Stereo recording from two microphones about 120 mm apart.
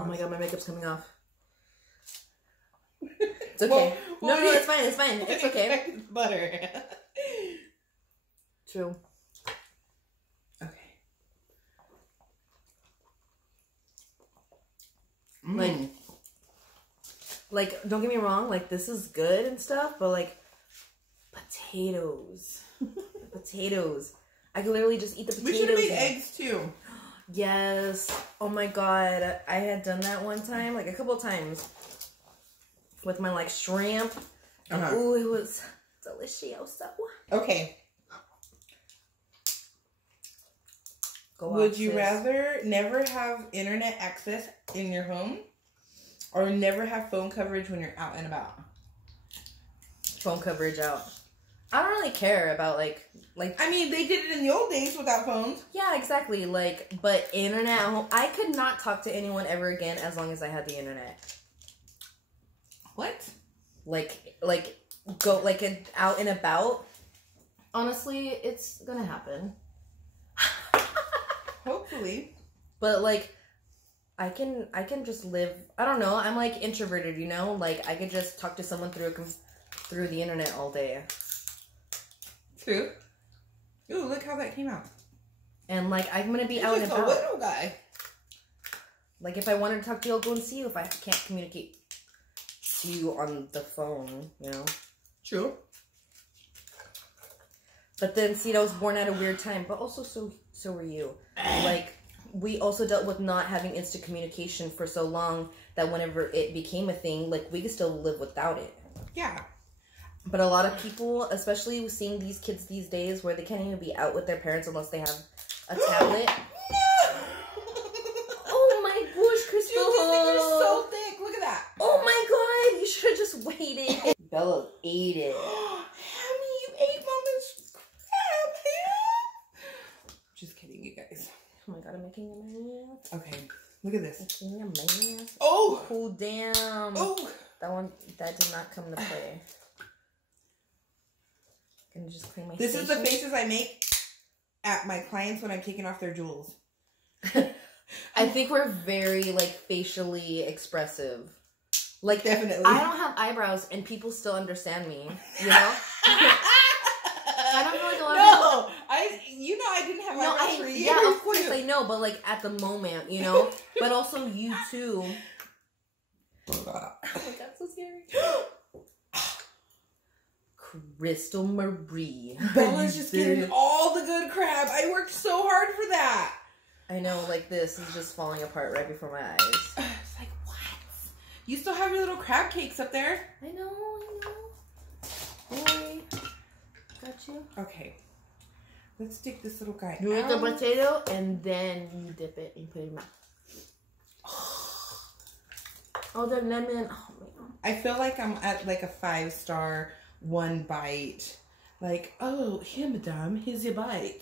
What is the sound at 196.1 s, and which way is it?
Speech, 20° left (ahead or behind).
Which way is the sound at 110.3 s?
15° left (ahead or behind).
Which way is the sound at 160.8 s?
20° left (ahead or behind).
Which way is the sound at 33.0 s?
20° left (ahead or behind).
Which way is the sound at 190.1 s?
20° left (ahead or behind).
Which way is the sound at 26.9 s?
15° left (ahead or behind).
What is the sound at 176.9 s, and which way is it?
Speech, 20° left (ahead or behind).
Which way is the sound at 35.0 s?
20° left (ahead or behind).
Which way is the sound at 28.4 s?
20° left (ahead or behind).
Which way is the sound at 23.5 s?
15° left (ahead or behind).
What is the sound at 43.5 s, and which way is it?
Speech, 25° right (ahead or behind).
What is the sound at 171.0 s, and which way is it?
Speech, 20° left (ahead or behind).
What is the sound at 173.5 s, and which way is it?
Speech, 20° right (ahead or behind).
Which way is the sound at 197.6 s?
15° right (ahead or behind).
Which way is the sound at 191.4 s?
15° left (ahead or behind).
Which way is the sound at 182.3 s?
15° right (ahead or behind).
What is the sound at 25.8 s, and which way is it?
A woman's voice, 20° right (ahead or behind).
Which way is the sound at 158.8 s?
20° right (ahead or behind).